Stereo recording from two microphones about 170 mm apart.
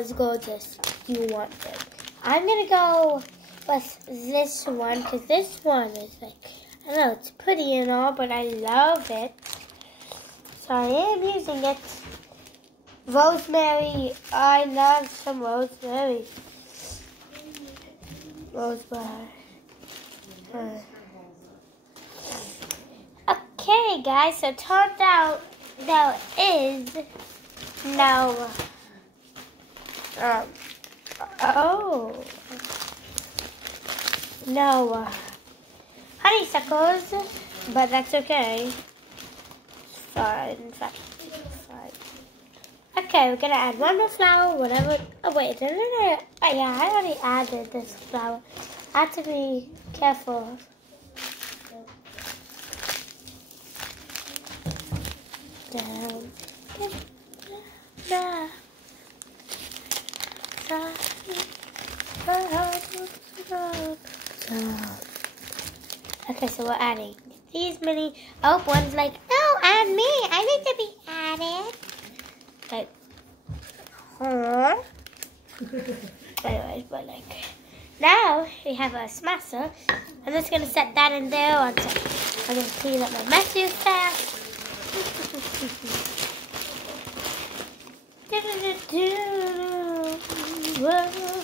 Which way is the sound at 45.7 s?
15° left (ahead or behind).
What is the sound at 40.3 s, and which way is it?
Speech, 5° left (ahead or behind).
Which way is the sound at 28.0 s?
15° left (ahead or behind).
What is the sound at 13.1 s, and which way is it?
A child's voice, 15° left (ahead or behind).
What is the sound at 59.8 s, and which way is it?
Crumpling, 30° right (ahead or behind).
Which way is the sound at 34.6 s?
10° left (ahead or behind).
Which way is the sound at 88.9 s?
10° left (ahead or behind).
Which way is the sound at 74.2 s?
15° left (ahead or behind).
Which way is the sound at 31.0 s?
5° left (ahead or behind).